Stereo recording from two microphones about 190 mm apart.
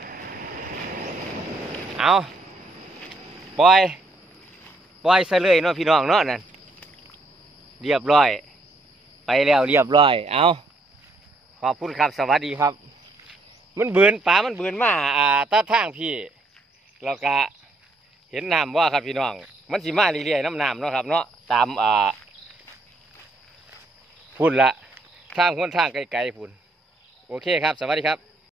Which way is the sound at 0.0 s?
50° right (ahead or behind).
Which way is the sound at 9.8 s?
30° right (ahead or behind).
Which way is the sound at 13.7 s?
10° right (ahead or behind).